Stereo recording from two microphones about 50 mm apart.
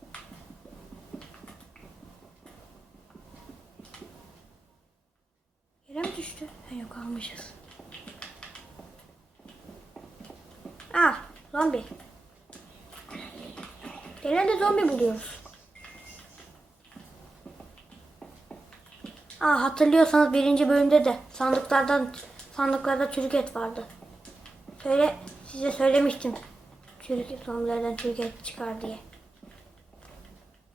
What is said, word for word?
Yere mi düştü? Ha, yok, almışız. Ah, zombi. Genelde zombi buluyoruz. Aa, hatırlıyorsanız birinci bölümde de sandıklardan sandıklarda çürük et vardı. Şöyle size söylemiştim. Çürük et, zombilerden çürük et çıkar diye.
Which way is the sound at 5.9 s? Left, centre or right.
Left.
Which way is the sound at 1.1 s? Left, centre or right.
Centre.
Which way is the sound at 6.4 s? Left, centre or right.
Centre.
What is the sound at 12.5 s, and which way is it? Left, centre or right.
Dog, left.